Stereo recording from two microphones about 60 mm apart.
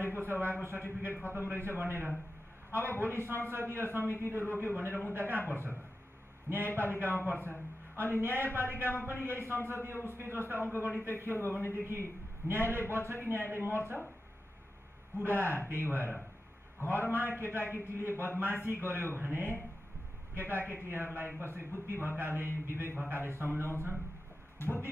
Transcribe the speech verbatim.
भएको छ उहाँको सर्टिफिकेट खत्म रहेछ भनेर अब भोलि संसदीय समितिले रोक्यो भनेर मुद्दा कहाँ पर्छ त? न्यायपालिकामा पर्छ। अनि न्यायपालिकामा पनि यही संसदीय उसकै जस्तो अङ्कगणित खेल भयो भनेदेखि न्यायालय बच्छ कि न्यायालय मर्छ? कुरा त्यही भएर घरमा केटाकेटीले बदमासी गर्यो भने केटाकेटीहरूलाई कसै बुद्धि भएकाले विवेक भएकाले सम्झाउँछन्, बुद्धि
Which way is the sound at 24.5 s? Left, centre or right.
Left.